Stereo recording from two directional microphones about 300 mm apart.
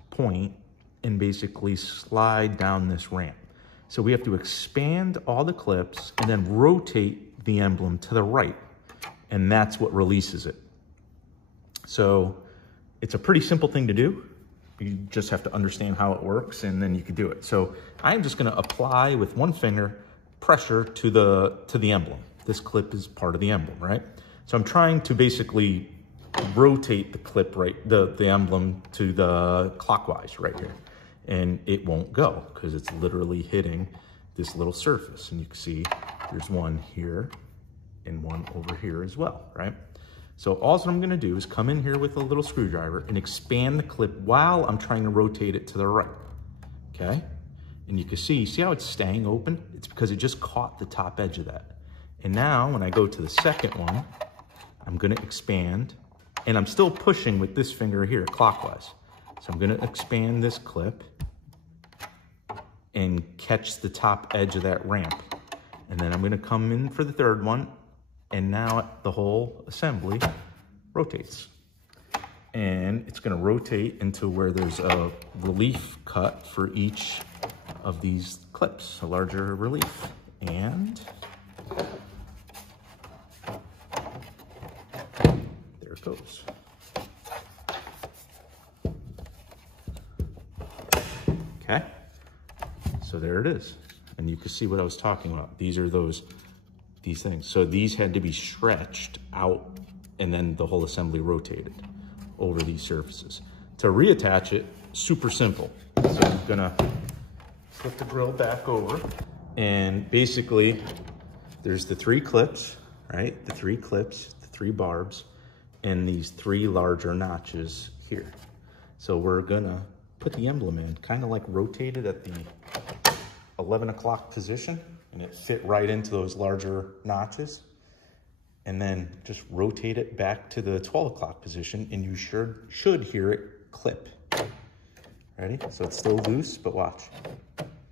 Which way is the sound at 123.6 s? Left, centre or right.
Centre.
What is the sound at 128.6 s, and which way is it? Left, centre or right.
A man's voice, centre.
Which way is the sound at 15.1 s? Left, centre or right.
Centre.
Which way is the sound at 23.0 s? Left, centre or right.
Centre.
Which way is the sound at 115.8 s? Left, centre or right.
Centre.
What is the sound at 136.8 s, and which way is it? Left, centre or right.
Speech, centre.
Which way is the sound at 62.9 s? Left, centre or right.
Centre.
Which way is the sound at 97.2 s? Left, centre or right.
Centre.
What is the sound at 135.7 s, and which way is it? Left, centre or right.
Speech, centre.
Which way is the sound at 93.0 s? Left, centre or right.
Centre.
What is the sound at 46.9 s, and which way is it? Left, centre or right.
Speech, centre.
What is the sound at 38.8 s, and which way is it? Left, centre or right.
Speech, centre.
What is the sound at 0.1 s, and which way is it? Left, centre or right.
Speech, centre.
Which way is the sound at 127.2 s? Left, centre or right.
Centre.